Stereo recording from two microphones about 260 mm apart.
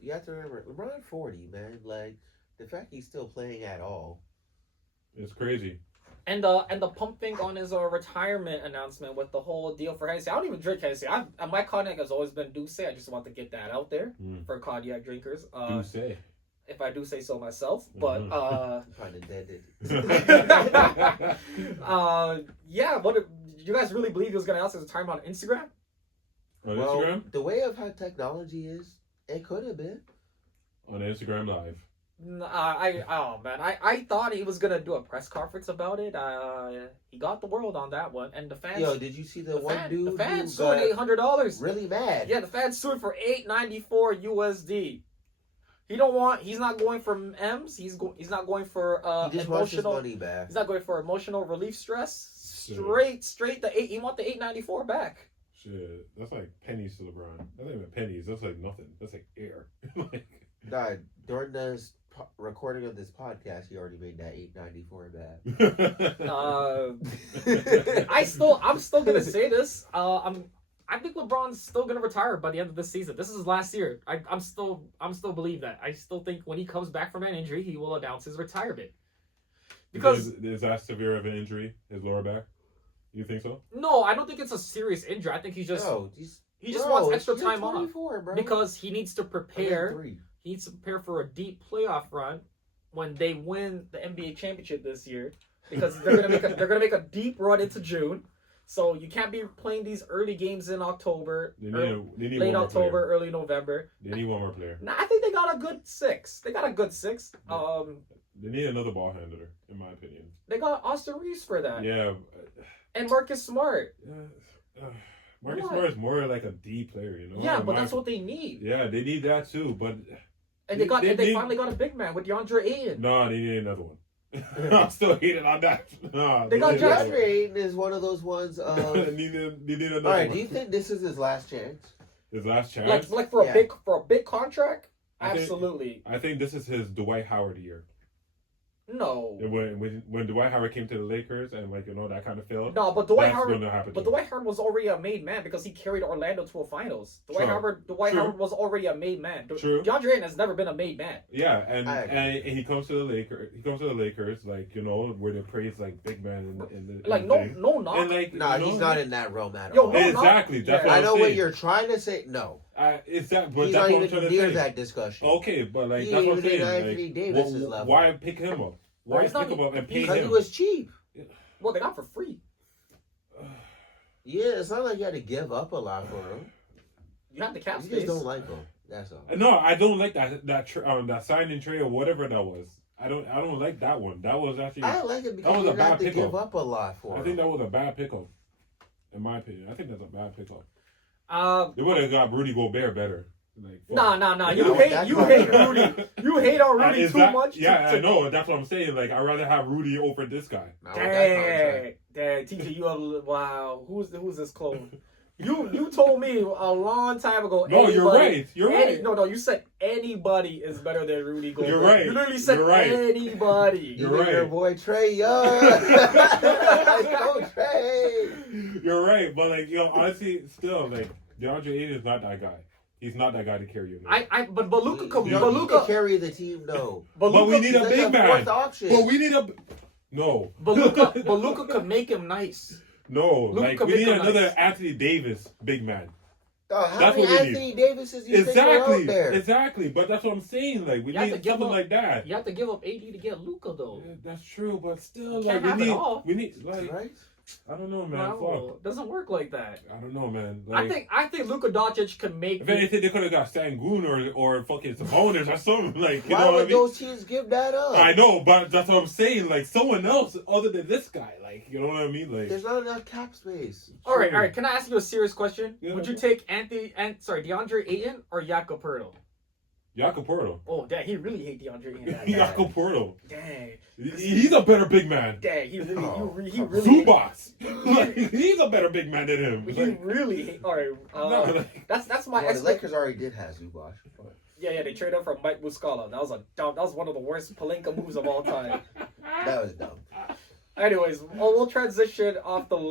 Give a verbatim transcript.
you have to remember, LeBron forty, man. Like, the fact he's still playing at all. It's crazy. And the and the pumping on his uh, retirement announcement with the whole deal for Hennessy. I don't even drink Hennessy. I, my cognac has always been Douce. I just want to get that out there mm. for cognac drinkers. Uh, Douce. If I do say so myself, but mm-hmm. uh, uh, yeah. What did you guys really believe he was going to announce his retirement on Instagram? On well, Instagram? The way of how technology is, it could have been on Instagram Live. Uh, I oh man, I, I thought he was gonna do a press conference about it. Uh, he got the world on that one, and the fans. Yo, did you see the, the one fan, dude? The fans sued eight hundred dollars. Really mad. Yeah, the fans sued for eight ninety four U S D. He don't want. He's not going for M's. He's go, He's not going for uh he just emotional. Wants his money back. He's not going for emotional relief stress. Straight, Shit. straight the eight. He want the eight ninety four back. Shit, that's like pennies to LeBron. That's not even pennies. That's like nothing. That's like air. like. God, during this po- recording of this podcast, he already made that eight ninety four back. uh, I still, I'm still gonna say this. Uh, I'm, I think LeBron's still gonna retire by the end of this season. This is his last year. I, I'm still, I'm still believe that. I still think when he comes back from an injury, he will announce his retirement. Because is, is that severe of an injury? His lower back? You think so? No, I don't think it's a serious injury. I think he just, no, he just bro, wants extra time off bro. because he needs to prepare. He needs to prepare for a deep playoff run when they win the N B A championship this year, because they're gonna make a they're gonna make a deep run into June. So you can't be playing these early games in October, they need early, a, they need late October, player. early November. They need one more player. Nah, I think they got a good six. They got a good six. Yeah. Um, they need another ball handler, in my opinion. They got Austin Reeves for that. Yeah, and Marcus Smart. Yeah. Uh, Marcus Smart is more like a D player, you know. Yeah, but that's what they need. Yeah, they need that too, but. And they, they got they, and they, they finally got a big man with DeAndre Ayton. No, they need another one. I'm still hating on that. No, they got DeAndre Ayton is one of those ones. Of... they need, they need another All right, one. Do you think this is his last chance? His last chance? Like, like for a yeah. big for a big contract? I Absolutely. Think, I think this is his Dwight Howard year. No. When, when when Dwight Howard came to the Lakers and like you know that kind of failed. No, but Dwight Howard. But Dwight Howard was already a made man because he carried Orlando to a finals. Dwight True. Howard. Dwight True. Howard was already a made man. True. DeAndre Ayton has never been a made man. Yeah, and and he comes to the Lakers. He comes to the Lakers like you know where they praise like big man in, in the like in no thing. no knock. Like, nah, you know, he's not in that realm at all. Yo, no exactly. Knock. That's yeah. what I know saying. What you're trying to say. No. Uh, it's that, but he's that's not what even near that discussion. Okay, but like he that's what I'm saying. Anthony like, Davis's well, level. Why pick him up? Why pick him up and pay him? Because he was cheap. Well, they got for free. Yeah, it's not like you had to give up a lot for him. You have the cap space. You just don't like him. That's all. No, I don't like that that tra- um, that sign and trade or whatever that was. I don't I don't like that one. That was actually. I like it because you have to pickup. give up a lot for. I him. think that was a bad pickup, in my opinion. I think that's a bad pickup. Um, they would have got Rudy Gobert better. Like, nah, nah, nah. You hate, you hate Rudy. You hate on Rudy too that, much. Yeah, to, to... I know. That's what I'm saying. Like, I'd rather have Rudy over this guy. Dang, dang, T J, you have wow. Who's who's this clone? You you told me a long time ago. No, anybody, you're right. You're any, right. No, no, you said anybody is better than Rudy Gobert. You're right. You literally said you're right. anybody. You're right. Your boy Trae Young. Go Trae. You're right, but like, yo, honestly, still like DeAndre Ayton is not that guy. He's not that guy to carry you. I, I, but but Luka can, but Luka carry the team though. But, but Luka, we need a big man. Option. But we need a no. But Luka, but Luka could make him nice. No, Luka like we need another nice. Anthony Davis big man. Oh, how that's many what Anthony we need. Davises you exactly, think are out there? Exactly, but that's what I'm saying. Like we you need something up, like that. You have to give up A D to get Luka though. Yeah, that's true, but still, you like we need, we need like. Right? I don't know, man. No, it doesn't work like that. I don't know, man. Like, I think I think Luka Doncic can make. If anything, they could have got Sengun or or fucking Sabonis or something. Like, you Why know would what I mean? Those teams give that up? I know, but that's what I'm saying. Like someone else other than this guy. Like, you know what I mean? Like, there's not enough cap space. All right, all right. Can I ask you a serious question? Yeah, would you take Anthony and sorry DeAndre Ayton or Jakob Poeltl? Jakob Poeltl. Oh, dang, he really hate DeAndre Ayton. Jakob Poeltl. Dang. He's a better big man. Dang, he really, oh. he, he really. Zubats. He's a better big man than him. He like, really hate. All right, uh, no, like, that's that's my. Well, the Lakers already did have Zubats. Yeah, yeah, they traded up for Mike Muscala. That was a dumb. That was one of the worst Pelinka moves of all time. That was dumb. Anyways, we'll, we'll transition off the.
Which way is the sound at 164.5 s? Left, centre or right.
Centre.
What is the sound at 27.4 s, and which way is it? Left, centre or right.
Speech, centre.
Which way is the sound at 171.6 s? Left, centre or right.
Centre.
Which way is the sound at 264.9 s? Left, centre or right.
Centre.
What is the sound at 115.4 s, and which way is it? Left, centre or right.
Speech, right.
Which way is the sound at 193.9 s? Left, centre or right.
Centre.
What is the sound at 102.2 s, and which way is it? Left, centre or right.
Speech, right.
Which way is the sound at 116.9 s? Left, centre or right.
Right.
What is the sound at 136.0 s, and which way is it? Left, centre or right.
Speech, right.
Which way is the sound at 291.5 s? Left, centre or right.
Centre.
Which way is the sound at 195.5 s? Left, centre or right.
Right.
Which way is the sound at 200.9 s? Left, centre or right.
Centre.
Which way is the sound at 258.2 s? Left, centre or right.
Right.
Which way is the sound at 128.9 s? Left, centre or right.
Right.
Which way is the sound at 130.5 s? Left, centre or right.
Centre.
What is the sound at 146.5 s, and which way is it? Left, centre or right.
Speech, centre.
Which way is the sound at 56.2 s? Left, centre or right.
Right.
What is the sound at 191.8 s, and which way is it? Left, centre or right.
Speech, right.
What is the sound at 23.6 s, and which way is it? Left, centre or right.
Speech, centre.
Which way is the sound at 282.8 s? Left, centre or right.
Centre.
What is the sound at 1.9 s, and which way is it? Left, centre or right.
Speech, centre.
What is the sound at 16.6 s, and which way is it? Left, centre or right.
Speech, centre.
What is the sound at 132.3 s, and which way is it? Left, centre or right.
Speech, right.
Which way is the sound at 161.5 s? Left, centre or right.
Centre.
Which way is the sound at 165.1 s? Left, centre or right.
Right.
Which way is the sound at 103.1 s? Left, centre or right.
Centre.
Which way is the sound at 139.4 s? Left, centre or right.
Right.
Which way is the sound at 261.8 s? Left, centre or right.
Right.